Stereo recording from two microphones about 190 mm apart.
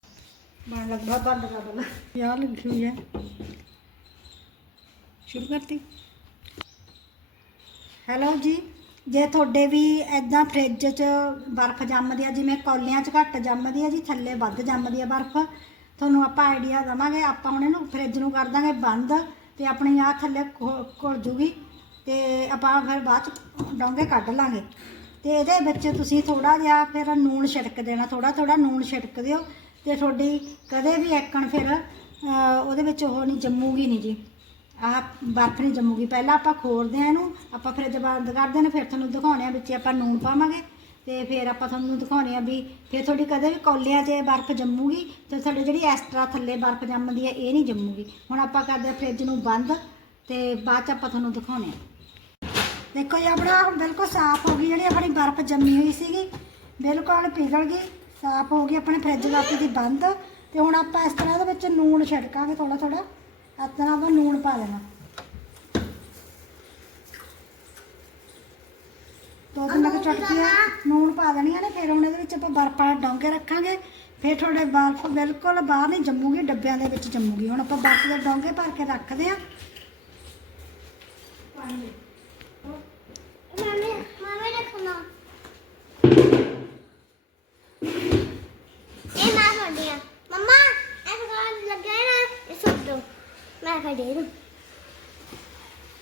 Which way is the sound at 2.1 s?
60° right (ahead or behind).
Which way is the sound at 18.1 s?
40° right (ahead or behind).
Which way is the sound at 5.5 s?
65° right (ahead or behind).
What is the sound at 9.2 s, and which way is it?
Speech, 85° right.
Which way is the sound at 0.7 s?
65° right (ahead or behind).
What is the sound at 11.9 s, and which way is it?
A woman's voice, 45° right (ahead or behind).